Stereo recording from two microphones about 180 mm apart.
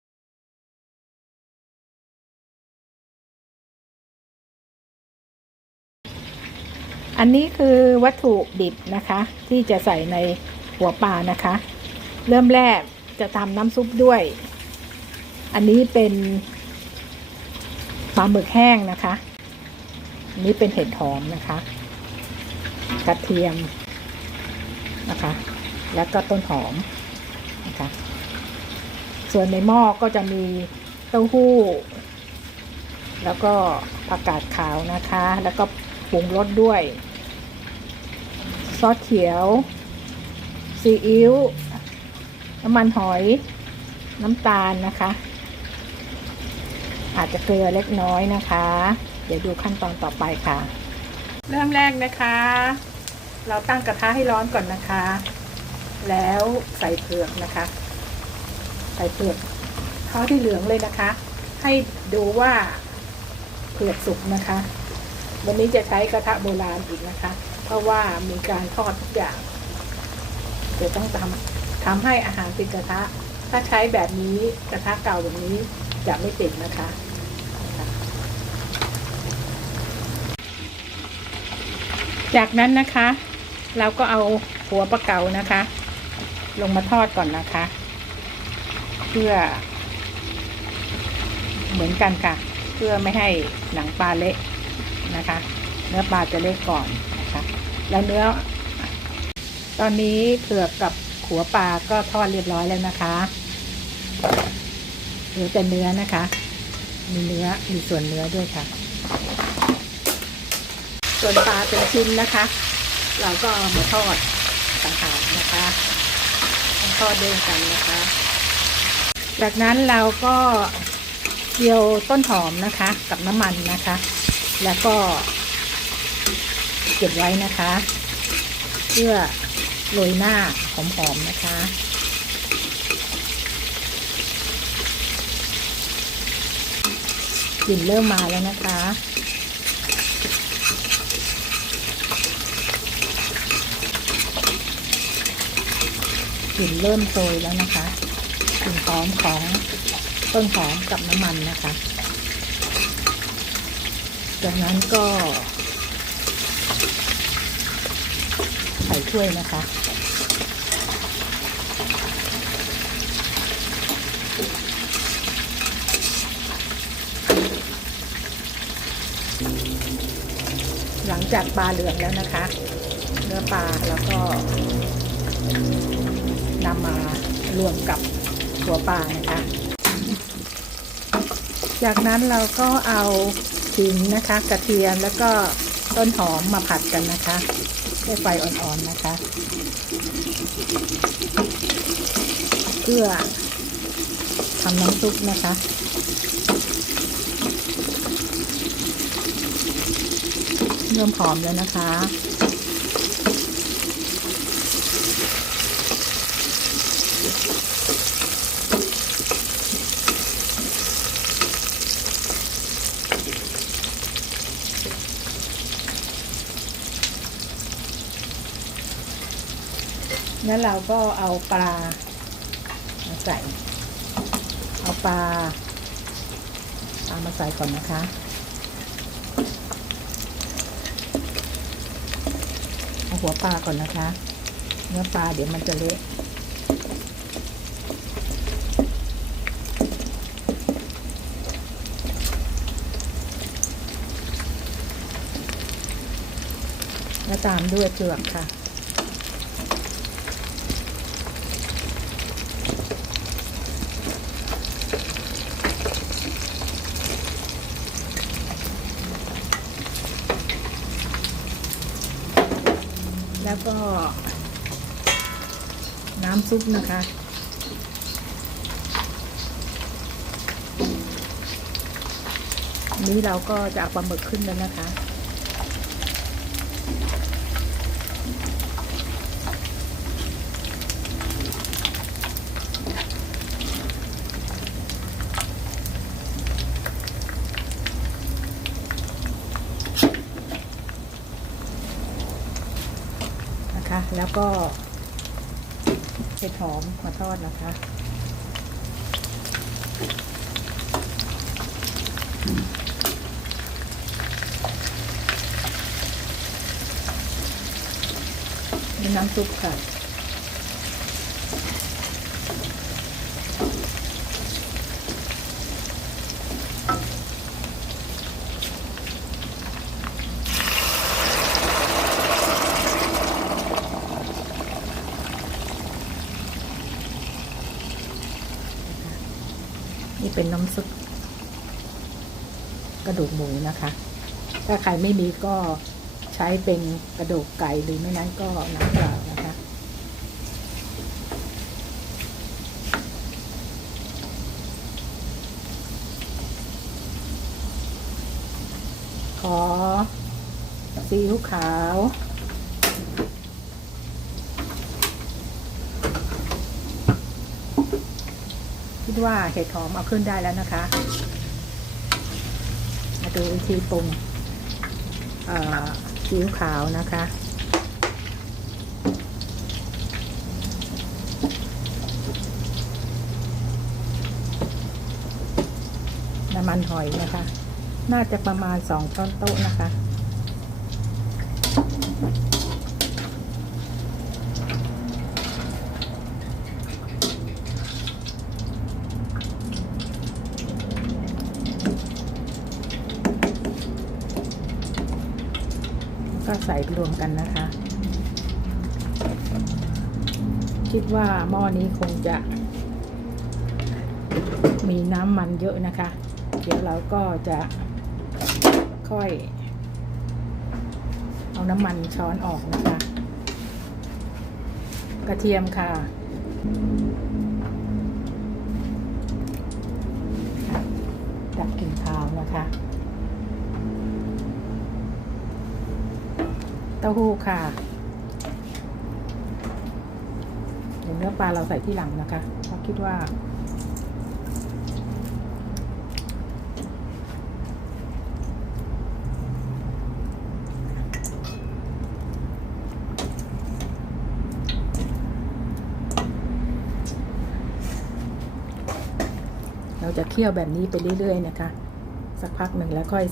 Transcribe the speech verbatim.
อันนี้คือวัตถุดิบนะคะที่จะใส่ในหัวปลานะคะเริ่มแรกจะทำน้ำซุปด้วยอันนี้เป็นปลาหมึกแห้งนะคะอันนี้เป็นเห็ดหอมนะคะกระเทียมนะคะแล้วก็ต้นหอมนะคะส่วนในหม้อก็จะมีเต้าหู้แล้วก็ผักกาดขาวนะคะแล้วก็ปรุงรสด้วยซอสเขียวซีอิ๊วน้ำมันหอยน้ำตาลนะคะอาจจะเกลือเล็กน้อยนะคะเดี๋ยวดูขั้นตอนต่อไปค่ะเริ่มแรกนะคะเราตั้งกระทะให้ร้อนก่อนนะคะแล้วใส่เผือกนะคะใส่เผือกทอดที่เหลืองเลยนะคะให้ดูว่าเผือกสุกนะคะวันนี้จะใช้กระทะโบราณอีกนะคะเพราะว่ามีการทอดทุกอย่างจะต้องทำทำให้อาหารติดกระทะถ้าใช้แบบนี้กระทะเก่าแบบนี้จะไม่ติดนะคะจากนั้นนะคะเราก็เอาหัวปลาเก๋านะคะลงมาทอดก่อนนะคะเพื่อเหมือนกันค่ะเพื่อไม่ให้หนังปลาเละนะคะเนื้อปลาจะเละก่อนนะคะแล้วเนื้อตอนนี้เผือกกับหัวปลาก็ทอดเรียบร้อยแล้วนะคะเหลือแต่เนื้อนะคะมีเนื้อมีส่วนเนื้อด้วยค่ะส่วนปลาเป็นชิ้นนะคะเราก็เอามาทอดต่างหากนะคะทอดด้วยกันนะคะจากนั้นเราก็เจียวต้นหอมนะคะกับน้ำมันนะคะแล้วก็เก็บไว้นะคะเพื่อโรยหน้าหอมๆนะคะกลิ่นเริ่มมาแล้วนะคะกลิ่นเริ่มโชยแล้วนะคะกลิ่นหอมของต้นหอมกับน้ำมันนะคะจากนั้นก็ใส่ถ้วยนะคะหลังจากปลาเหลืองแล้วนะคะเนื้อปลาแล้วก็นำมารวมกับหัวปลานะคะจากนั้นเราก็เอาขิงนะคะกระเทียมแล้วก็ต้นหอมมาผัดกันนะคะให้ไฟอ่อนๆนะคะเพื่อทำน้ำซุปนะคะเริ่มหอมแล้วนะคะแล้วเราก็เอาปลามาใส่เอาปลาปลามาใส่ก่อนนะคะ เอาหัวปลาก่อนนะคะเนื้อปลาเดี๋ยวมันจะเละแล้วตามด้วยเปลือกค่ะแล้วก็น้ำซุปนะคะนี้เราก็จะเอาปลาหมึกขึ้นแล้วนะคะแล้วก็เห็ดหอมมาทอดนะคะมีน้ำซุปค่ะนี่เป็นน้ำซุปกระดูกหมูนะคะถ้าใครไม่มีก็ใช้เป็นกระดูกไก่หรือไม่นั้นก็น้ำเปล่านะคะขอซีอิ๊วขาวคิดว่าเห็ดหอมเอาขึ้นได้แล้วนะคะมาดูวิธีปรุงซีอิ๊วขาวนะคะน้ำมันหอยนะคะน่าจะประมาณสองช้อนโต๊ะนะคะก็ใส่รวมกันนะคะคิดว่าหม้อนี้คงจะมีน้ำมันเยอะนะคะเดี๋ยวเราก็จะค่อยเอาน้ำมันช้อนออกนะคะกระเทียมค่ะดับกลิ่นคาวนะคะเต้าหู้ค่ะเดี๋ยวเนื้อปลาเราใส่ที่หลังนะคะเพราะคิดว่าเราจะเคี่ยวแบบนี้ไปเรื่อยๆนะคะสักพักหนึ่งแล้วค่อย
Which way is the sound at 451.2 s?
25° right (ahead or behind).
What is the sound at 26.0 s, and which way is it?
Speech, 20° right (ahead or behind).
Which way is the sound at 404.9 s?
25° right (ahead or behind).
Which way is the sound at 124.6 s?
5° right (ahead or behind).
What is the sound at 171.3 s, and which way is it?
Speech, 10° right (ahead or behind).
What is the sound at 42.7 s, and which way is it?
Speech, 15° right (ahead or behind).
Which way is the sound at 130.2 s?
20° right (ahead or behind).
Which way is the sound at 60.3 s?
10° right (ahead or behind).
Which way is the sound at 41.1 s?
20° right (ahead or behind).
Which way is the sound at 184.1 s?
15° right (ahead or behind).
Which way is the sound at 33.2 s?
20° right (ahead or behind).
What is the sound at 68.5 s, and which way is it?
Speech, 35° right (ahead or behind).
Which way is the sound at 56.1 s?
5° right (ahead or behind).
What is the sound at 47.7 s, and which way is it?
Speech, 20° right (ahead or behind).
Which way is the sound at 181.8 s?
15° right (ahead or behind).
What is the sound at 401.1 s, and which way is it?
Speech, 30° right (ahead or behind).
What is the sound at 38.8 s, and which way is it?
Speech, 20° right (ahead or behind).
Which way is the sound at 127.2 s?
5° right (ahead or behind).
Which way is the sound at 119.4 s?
5° right (ahead or behind).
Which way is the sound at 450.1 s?
20° right (ahead or behind).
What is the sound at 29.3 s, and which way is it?
Speech, 15° right (ahead or behind).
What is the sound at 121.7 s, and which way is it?
Speech, 5° right (ahead or behind).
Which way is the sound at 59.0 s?
15° right (ahead or behind).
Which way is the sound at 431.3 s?
20° right (ahead or behind).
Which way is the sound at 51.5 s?
5° right (ahead or behind).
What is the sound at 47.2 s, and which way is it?
Speech, 20° right (ahead or behind).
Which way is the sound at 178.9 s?
5° right (ahead or behind).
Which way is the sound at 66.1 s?
15° right (ahead or behind).